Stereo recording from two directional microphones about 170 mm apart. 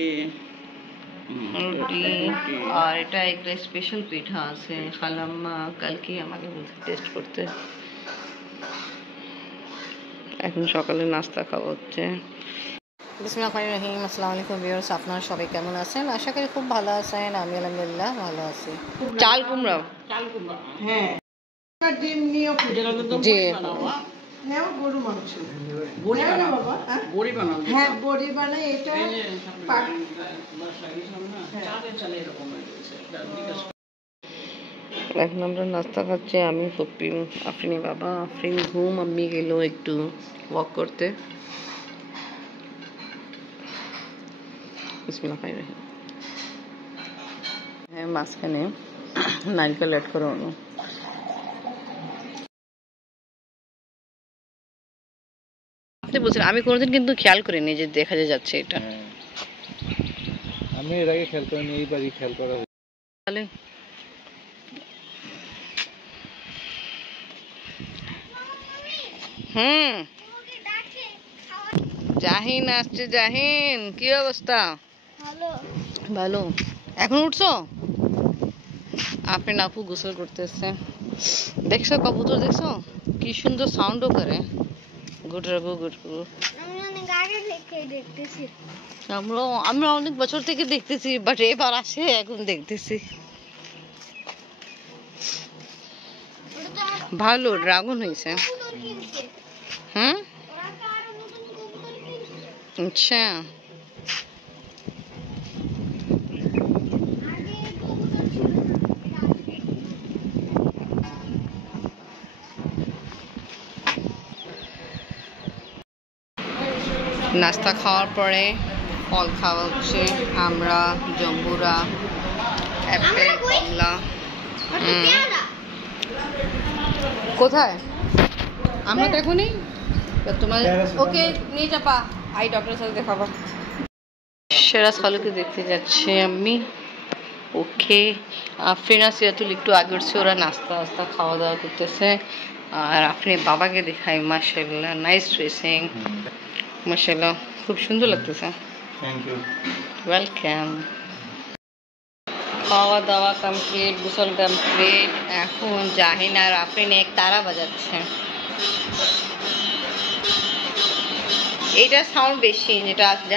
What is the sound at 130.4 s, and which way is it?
A woman's voice, 5° right (ahead or behind).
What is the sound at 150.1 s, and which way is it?
Speech, 5° right (ahead or behind).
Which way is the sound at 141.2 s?
40° right (ahead or behind).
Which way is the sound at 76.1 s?
20° right (ahead or behind).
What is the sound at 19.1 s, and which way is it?
A man's voice, 25° right (ahead or behind).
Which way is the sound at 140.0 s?
25° right (ahead or behind).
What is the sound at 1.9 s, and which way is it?
Speech, 5° right (ahead or behind).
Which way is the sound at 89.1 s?
5° left (ahead or behind).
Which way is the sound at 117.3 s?
5° right (ahead or behind).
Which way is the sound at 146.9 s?
10° right (ahead or behind).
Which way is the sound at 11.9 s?
15° right (ahead or behind).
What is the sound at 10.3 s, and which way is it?
Speech, 15° right (ahead or behind).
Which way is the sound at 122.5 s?
5° left (ahead or behind).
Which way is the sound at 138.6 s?
30° right (ahead or behind).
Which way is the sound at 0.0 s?
90° right.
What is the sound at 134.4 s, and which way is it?
A woman's voice, centre (ahead or behind).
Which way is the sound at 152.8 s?
Centre (ahead or behind).